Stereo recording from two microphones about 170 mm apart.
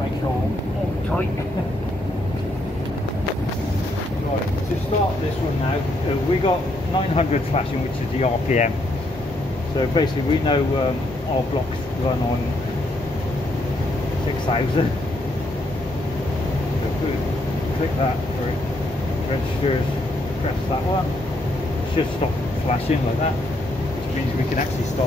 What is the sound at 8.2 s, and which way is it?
Speech, 45° left (ahead or behind).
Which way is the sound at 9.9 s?
30° left (ahead or behind).